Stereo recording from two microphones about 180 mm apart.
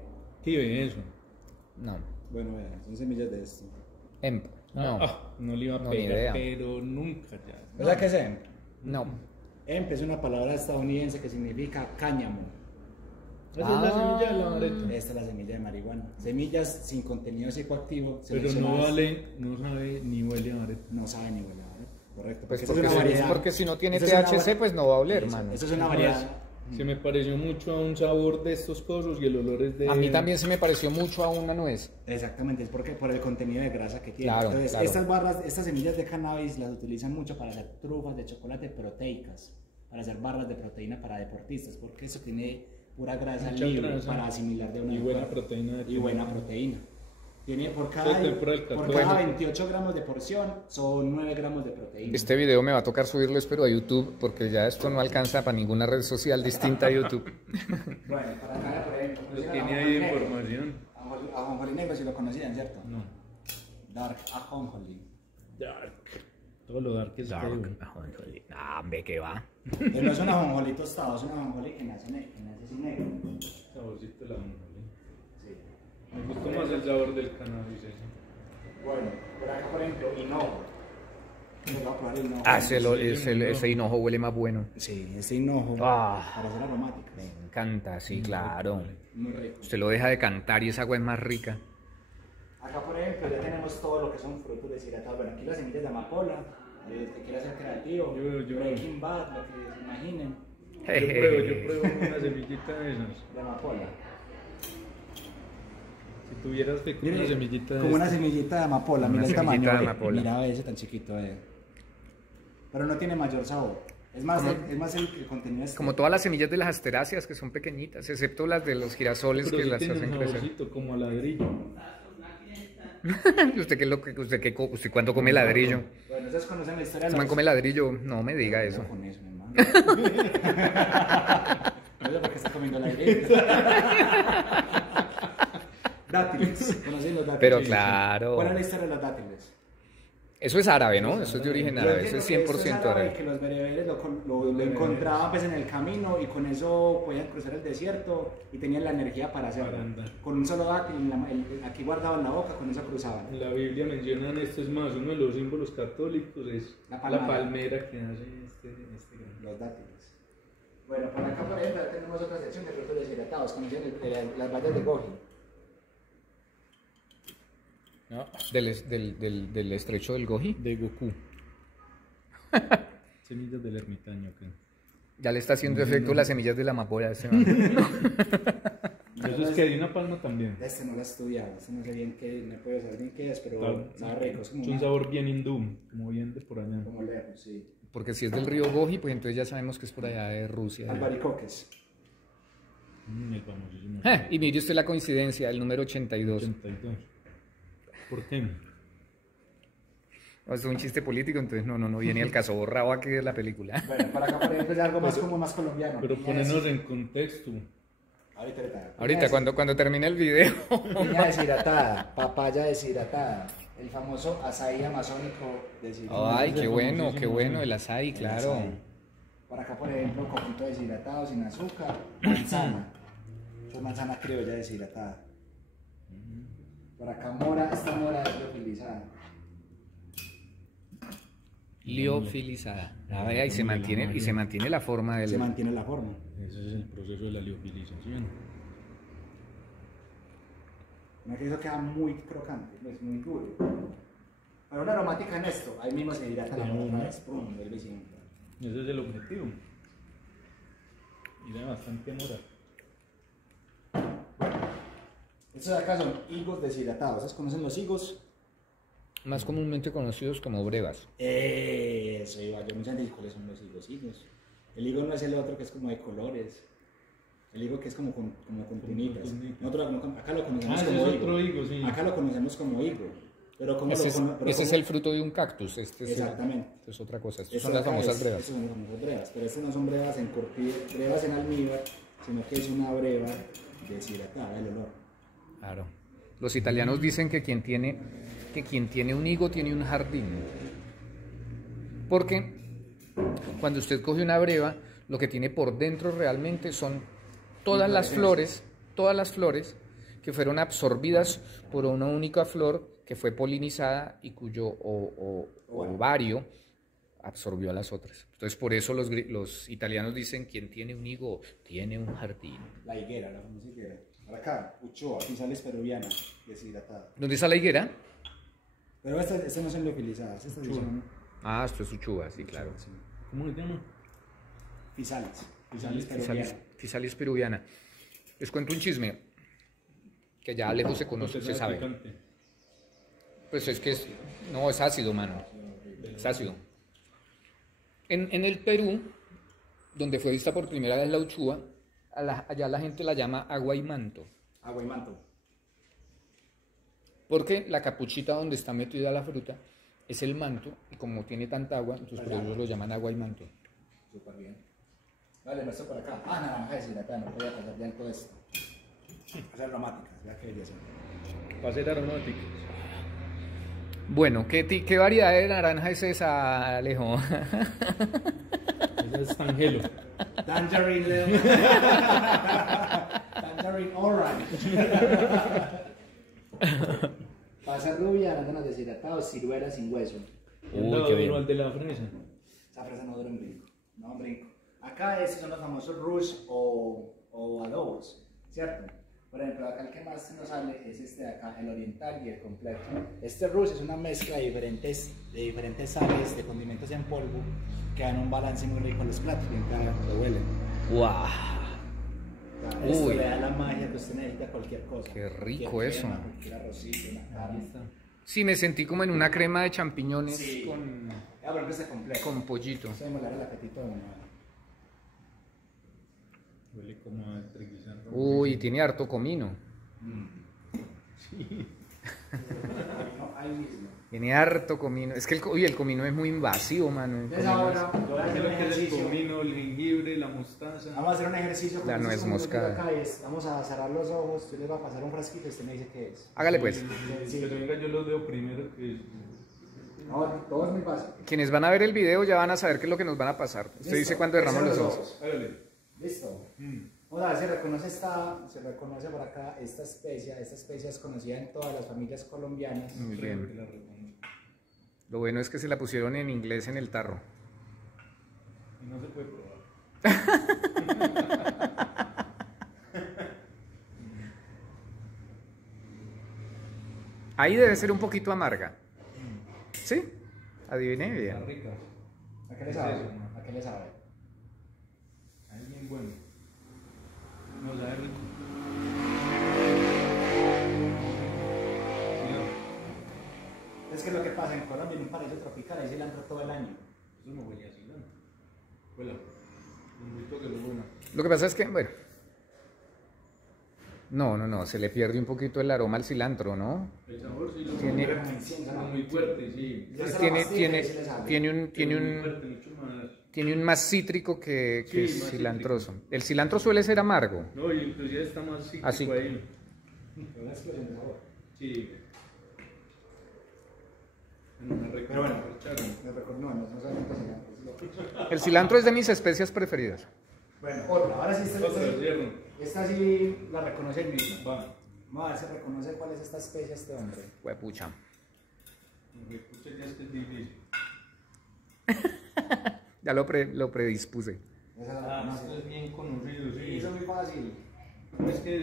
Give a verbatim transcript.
¿Qué es eso? No. Bueno, vean, son semillas de esto. Hemp. No. Ah, no le iba a no, pegar, pero nunca ya. ¿Verdad no. que es hemp? No. Hemp es una palabra estadounidense que significa cáñamo. Esa ah. es la semilla de la mareta. Esta es la semilla de marihuana. Semillas sin contenido psicoactivo. Pero no vale, no sabe ni huele a mareta. No sabe ni huele a mareta. Correcto. Pues porque, es variedad, porque si no tiene T H C, pues no va a oler, eso, mano. Eso es una variedad. Se me pareció mucho a un sabor de estos cosos y el olor es de... A mí también se me pareció mucho a una nuez. Exactamente, es porque por el contenido de grasa que tiene. Claro, Entonces, claro. Estas barras, estas semillas de cannabis las utilizan mucho para hacer trufas de chocolate proteicas, para hacer barras de proteína para deportistas, porque eso tiene pura grasa Mucha libre grasa. para asimilar de una y buena proteína. De y buena proteína. Tiene por cada, por cada veintiocho gramos de porción son nueve gramos de proteína. Este video me va a tocar subirlo, espero, a YouTube, porque ya esto no alcanza para ninguna red social distinta a YouTube. Bueno, para acá, por ejemplo, pues tiene ahí información. Ajonjolí negro, si lo conocían, ¿cierto? No. Dark ajonjolí. Dark. Todo lo dark es dark ajonjolí. Ah, ve que va. Pero no es un ajonjolí tostado, es un ajonjolí que nace sin negro. Saborcito la ajonjolí. Me gustó más el sabor del cannabis ese. Bueno, por acá por ejemplo, hinojo. hinojo. Ah, ese, lo, ese, ese, ese hinojo huele más bueno. Sí, ese hinojo ah, para hacer aromáticas. Me encanta, sí, muy claro. Rico, muy rico. Usted lo deja de cantar y esa agua es más rica. Acá por ejemplo ya tenemos todo lo que son frutos deshidratados. Bueno, aquí las semillas de amapola, el que quiera ser creativo, yo, yo, Breaking Bad, lo que se imaginen. Yo pruebo, yo pruebo una semillita de esas. De amapola. Si tuvieras fe con una semillita de Como una semillita de amapola, mira el tamaño, de amapola. Mira ese tan chiquito, eh. Pero no tiene mayor sabor. Es más, como, el, es más el, el contenido es como todas las semillas de las asteráceas que son pequeñitas, excepto las de los girasoles. Pero que sí las hacen crecer. Como ladrillo. ¿Usted qué lo que usted qué usted cuándo come ladrillo? Bueno, ¿ustedes conocen la historia de los... come ladrillo? No me diga eso. Con eso, mi hermano. No sé por qué está comiendo ladrillo. Dátiles, ¿conocen los dátiles? Pero claro. ¿Cuál es la historia de los dátiles? Eso es árabe, ¿no? Eso es de origen árabe, eso es cien por ciento árabe. Que los bereberes lo, lo, lo encontraban pues en el camino y con eso podían cruzar el desierto y tenían la energía para hacerlo. Con un solo dátil, aquí guardaban la boca, con eso cruzaban. En la Biblia mencionan esto, es más, uno de los símbolos católicos es la, la palmera que hace este, este los dátiles. Bueno, por acá por ejemplo tenemos otra sección de frutos deshidratados, conocen las bayas de goji. No. Del, del, del, del estrecho del Goji. De Goku. Semillas del ermitaño. ¿Qué? Ya le está haciendo no, efecto no. las semillas de la amapola a ese man. Eso es que hay una palma también. Este no la he estudiado, este no sé bien qué, no puedo saber bien qué es, pero sabe rico. Es, como es un una... sabor bien hindú, como bien de por allá. Como lejos, sí. Porque si es del río Goji, pues entonces ya sabemos que es por allá de Rusia. Albaricoques. Mm, el famosísimo. Eh, y mire usted la coincidencia, el número ochenta y dos. ochenta y dos. ¿Por qué? No, es un chiste político, entonces no, no, no viene al caso, borrado aquí de la película. Bueno, para acá por ejemplo es algo más como más colombiano. Pero ponernos en contexto. Ahorita, ahorita, ahorita cuando, cuando termine el video. Piña deshidratada, papaya deshidratada, el famoso azaí amazónico deshidratado. Ay, qué bueno, qué bueno, el azaí, claro. El azaí. Por acá por ejemplo, coquito deshidratado sin azúcar, manzana. Esto es manzana criolla deshidratada. Por acá mora, esta mora es liofilizada. Liofilizada. A ver, y se mantiene, y se mantiene la forma del... Se mantiene la forma. Ese es el proceso de la liofilización. Mira que eso queda muy crocante, es muy duro. Para una aromática en esto, ahí mismo se hidrata la mora, es pum, del vecino. Ese es el objetivo. Y da bastante mora. Estos de acá son higos deshidratados. ¿Ustedes conocen los higos? Más comúnmente conocidos como brevas. Eso iba, yo no sé cuáles son los higos. higos. El higo no es el otro que es como de colores. El higo que es como con, como con punitas. Nosotros acá lo conocemos ah, como higo. higo sí. Acá lo conocemos como higo. Pero como ese lo, es, pero ese como... es el fruto de un cactus. Este es Exactamente. El, esto es otra cosa. Estas son las famosas es, brevas. Estas son las famosas brevas. Pero estas no son brevas en cortilla, brevas en almíbar, sino que es una breva deshidratada, el olor. Claro. Los italianos dicen que quien tiene, que quien tiene un higo tiene un jardín. Porque cuando usted coge una breva, lo que tiene por dentro realmente son todas las flores, todas las flores que fueron absorbidas por una única flor que fue polinizada y cuyo o, o, o ovario absorbió a las otras. Entonces por eso los, los italianos dicen quien tiene un higo tiene un jardín. La higuera, la famosa higuera. Para acá, Uchoa, Pisales peruviana, deshidratada. ¿Dónde está la higuera? Pero esta, esta no es liofilizada, esta es edición. Ah, esto es Uchoa, sí, claro. Sí. ¿Cómo se llama? Pisales, Pisales peruviana. Pisales peruviana. Les cuento un chisme que ya lejos se conoce, se sabe. Picante. Pues es que es, no, es ácido, mano. Es ácido. En, en el Perú, donde fue vista por primera vez la Uchoa, a la, allá la gente la llama agua y manto. Agua y manto. Porque la capuchita donde está metida la fruta es el manto, y como tiene tanta agua, entonces por eso lo llaman agua y manto. Súper bien. Vale, me estoy por acá. Ah, naranja deshidratada, no podía pasar ya todo esto. Hacer aromáticas, ya que debería ser. Para hacer aromáticas. Bueno, ¿qué, ¿qué variedad de naranja es esa, Alejo? Esa es Tangelo. Tangerine Lemon. Tangerine Orange. Pasa rubia, arándanos deshidratados, ciruela sin hueso. Uy, qué bien. ¿El de la fresa? Esa fresa no dura un brinco. No, un brinco. Acá estos son los famosos rush o, o adobos, ¿cierto? Por ejemplo, acá el que más nos sale es este de acá, el oriental y el completo. Este rush es una mezcla de diferentes, de diferentes sales, de condimentos en polvo, que dan un balance muy rico a los platos, bien claro cuando huelen. ¡Wow! Esto Uy. le da la magia, pues usted necesita cualquier cosa. ¡Qué rico cualquier eso! Crema, cualquier arrocito, una carne. Sí, me sentí como en una crema de champiñones sí. con, ah, pero este completo. con pollito. Vamos a molar el apetito de uno. Huele como a triguizarro. Uy, tiene harto comino. Mm. Sí. No, ahí mismo. Tiene harto comino. Es que el, uy, el comino es muy invasivo, mano. El ahora, es... voy a hacer un ejercicio. El comino, el jengibre, la mostaza. Vamos a hacer un ejercicio. La nuez moscada. Vamos a cerrar los ojos. Yo les voy a pasar un frasquito y usted me dice qué es. Hágale pues. Sí. Pero venga, yo lo veo primero. Que... No, todo es muy fácil. Quienes van a ver el video ya van a saber qué es lo que nos van a pasar. Usted ¿Listo? dice cuando derramos los ojos. Hágale. Listo. Mm. Vamos a ver si reconoce esta, se reconoce por acá esta especia. Esta especia es conocida en todas las familias colombianas. Muy bien. Lo bueno es que se la pusieron en inglés en el tarro. Y no se puede probar. Ahí debe ser un poquito amarga. ¿Sí? Adiviné bien. Está rica. ¿A qué le sabe? ¿A qué le sabe? Es bien bueno. No, la R. Es que lo que pasa en Colombia, en un paraíso tropical, hay cilantro todo el año. Eso no huele a cilantro. Huele un poquito que lo bueno. Lo que pasa es que, bueno. No, no, no, se le pierde un poquito el aroma al cilantro, ¿no? El sabor sí lo tiene, es muy fuerte, sí. Tiene, tiene, tiene un, tiene un, fuerte, tiene un más cítrico que, que sí, cilantroso. Cítrico. El cilantro suele ser amargo. No, y inclusive está más cítrico Así. ahí. Una explosión de sabor. Sí. Pero bueno, no, no, no sabemos cilantro. El cilantro es de mis especias preferidas. Bueno, otra, ahora sí esta, esta, esta sí la reconoce el mismo. Va. Vamos a ver si reconoce cuál es esta especie este hombre. Huepucha. Huepucha ya es difícil. Ya lo, pre, lo predispuse. Esa la ah, esto es bien conocido, sí. Eso es muy fácil. Es que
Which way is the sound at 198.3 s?
40° left (ahead or behind).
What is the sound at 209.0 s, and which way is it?
A man's voice, 30° left (ahead or behind).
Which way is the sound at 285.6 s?
25° left (ahead or behind).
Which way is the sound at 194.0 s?
30° left (ahead or behind).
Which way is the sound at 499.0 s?
20° left (ahead or behind).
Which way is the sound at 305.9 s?
25° left (ahead or behind).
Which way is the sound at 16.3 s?
60° left (ahead or behind).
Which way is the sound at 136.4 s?
25° left (ahead or behind).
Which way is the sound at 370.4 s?
35° left (ahead or behind).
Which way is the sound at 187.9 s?
35° left (ahead or behind).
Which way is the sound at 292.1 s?
25° left (ahead or behind).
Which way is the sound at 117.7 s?
20° left (ahead or behind).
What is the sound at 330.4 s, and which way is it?
Speech, 20° left (ahead or behind).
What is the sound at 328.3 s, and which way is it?
Speech, 15° left (ahead or behind).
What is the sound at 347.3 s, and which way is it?
Speech, 40° left (ahead or behind).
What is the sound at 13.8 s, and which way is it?
Speech, 45° left (ahead or behind).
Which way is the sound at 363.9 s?
20° left (ahead or behind).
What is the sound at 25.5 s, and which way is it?
A man's voice, 55° left (ahead or behind).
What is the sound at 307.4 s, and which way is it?
Speech, 25° left (ahead or behind).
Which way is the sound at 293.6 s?
25° left (ahead or behind).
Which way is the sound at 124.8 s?
10° left (ahead or behind).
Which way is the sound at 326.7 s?
15° left (ahead or behind).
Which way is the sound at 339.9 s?
50° left (ahead or behind).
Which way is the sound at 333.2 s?
20° left (ahead or behind).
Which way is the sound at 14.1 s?
20° left (ahead or behind).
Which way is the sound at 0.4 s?
45° left (ahead or behind).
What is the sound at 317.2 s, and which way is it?
Speech, 20° left (ahead or behind).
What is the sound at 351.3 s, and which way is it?
A man's voice, 45° left (ahead or behind).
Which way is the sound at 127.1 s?
25° left (ahead or behind).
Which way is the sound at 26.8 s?
35° left (ahead or behind).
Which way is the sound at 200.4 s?
15° left (ahead or behind).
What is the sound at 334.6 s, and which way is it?
Speech, 25° left (ahead or behind).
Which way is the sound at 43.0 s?
35° left (ahead or behind).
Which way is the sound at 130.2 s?
20° left (ahead or behind).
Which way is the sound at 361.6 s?
10° left (ahead or behind).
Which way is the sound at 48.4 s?
30° left (ahead or behind).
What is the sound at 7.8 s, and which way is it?
A man's voice, 70° left (ahead or behind).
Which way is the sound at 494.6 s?
25° left (ahead or behind).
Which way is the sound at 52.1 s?
10° left (ahead or behind).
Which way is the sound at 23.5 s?
15° left (ahead or behind).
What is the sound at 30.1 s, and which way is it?
Speech, 25° left (ahead or behind).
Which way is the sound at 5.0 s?
45° left (ahead or behind).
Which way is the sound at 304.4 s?
30° left (ahead or behind).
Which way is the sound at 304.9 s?
10° left (ahead or behind).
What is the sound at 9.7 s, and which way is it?
Speech, 45° left (ahead or behind).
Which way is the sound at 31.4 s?
45° left (ahead or behind).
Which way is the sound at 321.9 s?
15° left (ahead or behind).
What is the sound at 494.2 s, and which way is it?
Speech, 15° left (ahead or behind).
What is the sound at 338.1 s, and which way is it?
Speech, 40° left (ahead or behind).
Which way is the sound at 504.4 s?
15° left (ahead or behind).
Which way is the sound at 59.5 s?
10° left (ahead or behind).